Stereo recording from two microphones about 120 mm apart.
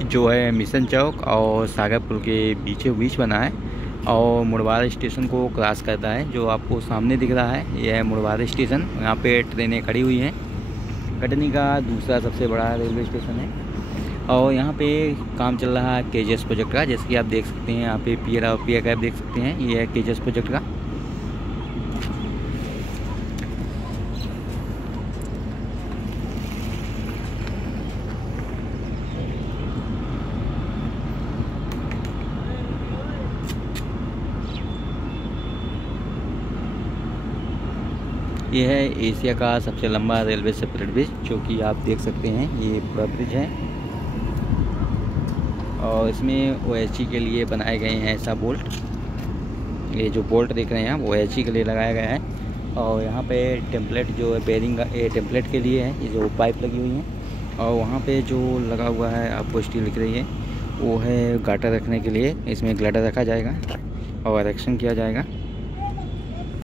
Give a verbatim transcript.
जो है मिशन चौक और सागर पुल के बीचों बीच बना है और मुड़वार स्टेशन को क्रॉस करता है। जो आपको सामने दिख रहा है यह है मुड़वार स्टेशन। यहाँ पे ट्रेनें खड़ी हुई हैं। कटनी का दूसरा सबसे बड़ा रेलवे स्टेशन है और यहाँ पे काम चल रहा है केजीएस प्रोजेक्ट का। जैसे कि आप देख सकते हैं यहाँ पे पियर और पियर कैप देख सकते हैं, ये है केजीएस प्रोजेक्ट का। ये है एशिया का सबसे लंबा रेलवे सेपरेट ब्रिज, जो कि आप देख सकते हैं ये पूरा ब्रिज है और इसमें ओ एच ई के लिए बनाए गए हैं ऐसा बोल्ट। ये जो बोल्ट देख रहे हैं वो ओ एच ई के लिए लगाया गया है और यहाँ पे टेम्पलेट जो है बेरिंग का ये टेम्पलेट के लिए है, ये जो पाइप लगी हुई है। और वहाँ पे जो लगा हुआ है आपको स्टील दिख रही है वो है गाटर रखने के लिए। इसमें ग्लाइडर रखा जाएगा और इरेक्शन किया जाएगा।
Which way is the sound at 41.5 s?
15° right (ahead or behind).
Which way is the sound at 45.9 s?
10° left (ahead or behind).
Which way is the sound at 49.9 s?
10° left (ahead or behind).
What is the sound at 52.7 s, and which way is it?
Speech, 15° right (ahead or behind).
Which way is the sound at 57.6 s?
Centre (ahead or behind).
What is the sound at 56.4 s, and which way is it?
Speech, 10° right (ahead or behind).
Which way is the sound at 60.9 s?
5° right (ahead or behind).